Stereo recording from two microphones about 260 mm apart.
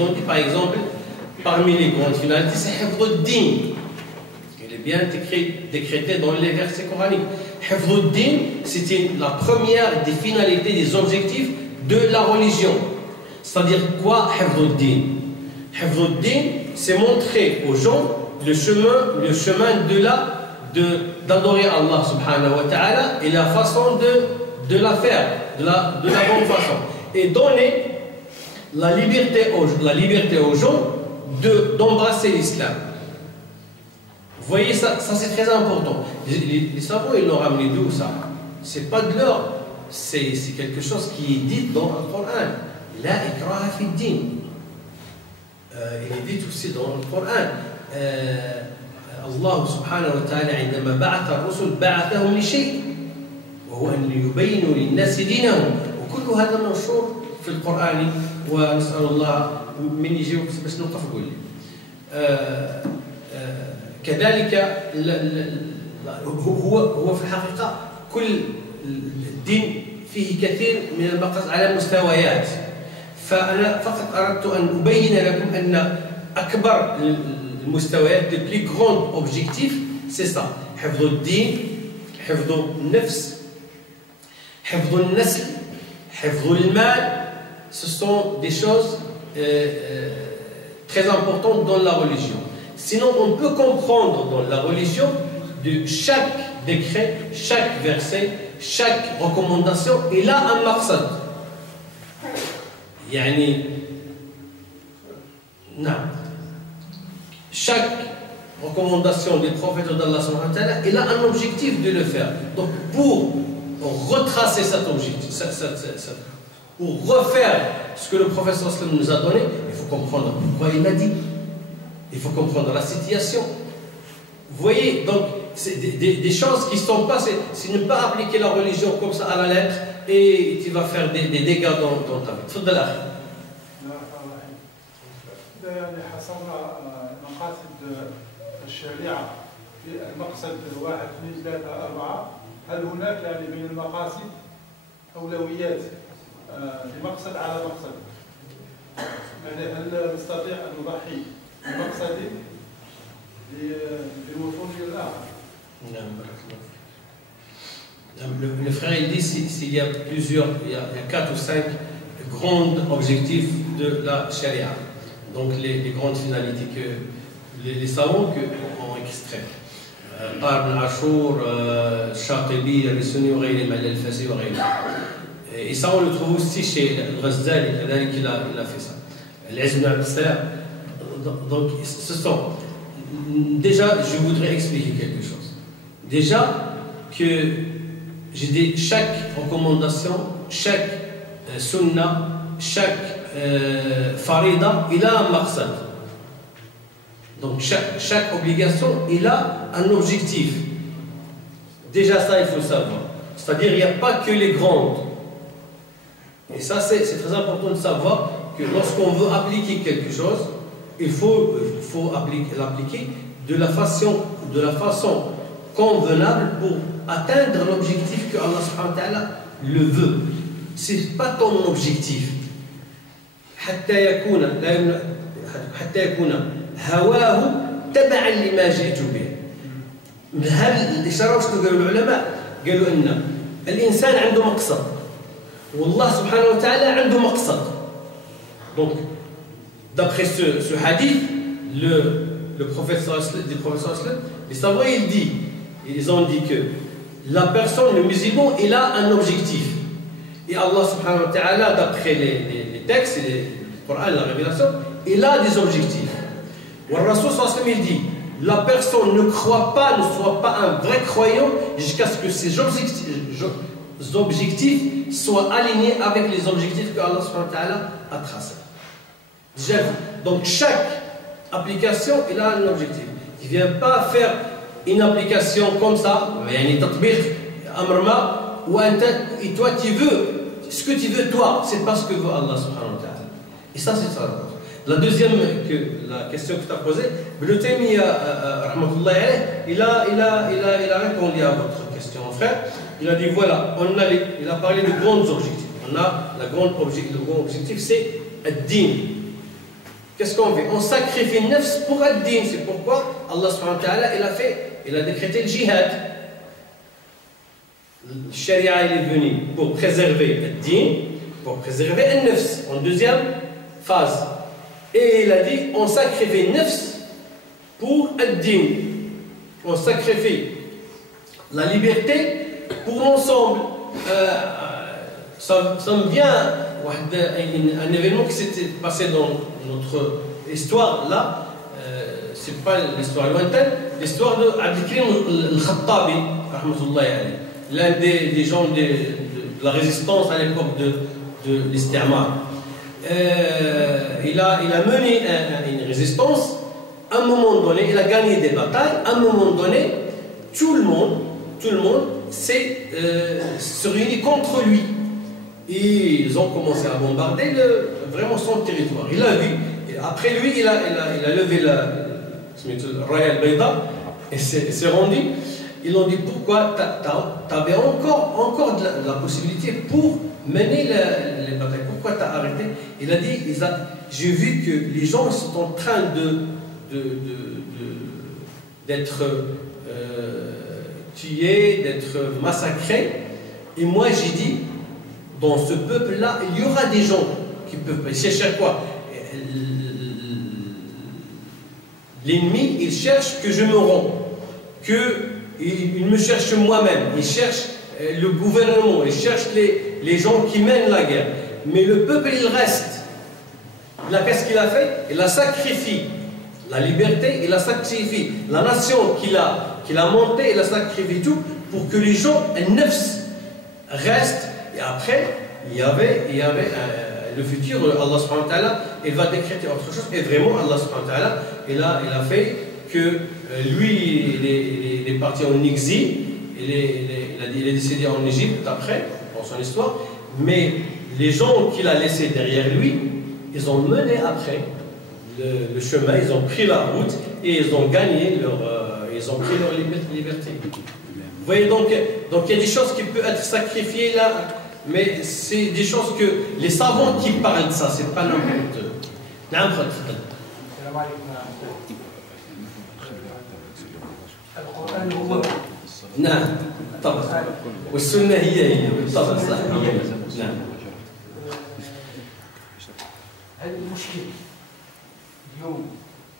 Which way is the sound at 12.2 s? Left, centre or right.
Centre.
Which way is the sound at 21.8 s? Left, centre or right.
Left.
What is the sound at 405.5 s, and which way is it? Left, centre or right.
A man's voice, centre.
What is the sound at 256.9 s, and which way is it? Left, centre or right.
Speech, centre.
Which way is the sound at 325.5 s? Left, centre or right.
Centre.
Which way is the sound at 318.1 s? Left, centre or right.
Centre.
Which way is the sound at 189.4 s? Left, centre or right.
Left.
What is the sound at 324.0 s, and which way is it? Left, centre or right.
A man's voice, centre.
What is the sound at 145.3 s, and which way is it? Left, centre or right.
A man's voice, centre.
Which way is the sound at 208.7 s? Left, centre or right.
Centre.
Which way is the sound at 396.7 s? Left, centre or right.
Centre.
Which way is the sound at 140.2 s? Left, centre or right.
Centre.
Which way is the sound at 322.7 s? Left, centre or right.
Centre.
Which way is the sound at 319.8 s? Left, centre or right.
Centre.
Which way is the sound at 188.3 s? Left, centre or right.
Centre.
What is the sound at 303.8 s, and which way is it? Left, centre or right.
A man's voice, centre.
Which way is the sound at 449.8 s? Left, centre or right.
Left.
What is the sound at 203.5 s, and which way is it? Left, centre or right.
Mantra, centre.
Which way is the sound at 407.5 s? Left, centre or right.
Centre.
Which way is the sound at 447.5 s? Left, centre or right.
Centre.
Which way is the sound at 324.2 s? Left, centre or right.
Centre.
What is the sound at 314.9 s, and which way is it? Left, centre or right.
A man's voice, centre.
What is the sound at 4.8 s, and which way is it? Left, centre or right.
A man's voice, centre.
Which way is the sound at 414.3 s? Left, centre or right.
Centre.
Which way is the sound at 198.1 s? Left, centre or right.
Centre.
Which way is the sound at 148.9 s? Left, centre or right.
Centre.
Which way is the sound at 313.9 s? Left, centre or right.
Centre.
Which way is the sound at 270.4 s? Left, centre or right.
Centre.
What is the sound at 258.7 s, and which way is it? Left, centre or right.
Speech, centre.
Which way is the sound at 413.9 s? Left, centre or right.
Centre.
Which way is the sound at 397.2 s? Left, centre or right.
Centre.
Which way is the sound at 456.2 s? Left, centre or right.
Centre.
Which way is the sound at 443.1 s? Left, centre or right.
Centre.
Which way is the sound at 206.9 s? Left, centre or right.
Centre.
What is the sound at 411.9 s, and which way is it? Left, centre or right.
A man's voice, centre.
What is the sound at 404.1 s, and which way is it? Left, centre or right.
A man's voice, centre.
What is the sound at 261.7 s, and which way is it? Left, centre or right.
A man's voice, centre.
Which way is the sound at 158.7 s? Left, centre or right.
Centre.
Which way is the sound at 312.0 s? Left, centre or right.
Centre.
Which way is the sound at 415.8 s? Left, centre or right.
Centre.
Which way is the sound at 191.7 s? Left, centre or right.
Centre.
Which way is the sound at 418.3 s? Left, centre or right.
Centre.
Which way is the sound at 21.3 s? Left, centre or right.
Centre.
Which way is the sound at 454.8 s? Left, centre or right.
Centre.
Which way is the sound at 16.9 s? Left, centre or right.
Centre.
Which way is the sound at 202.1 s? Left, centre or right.
Centre.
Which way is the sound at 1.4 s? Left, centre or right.
Centre.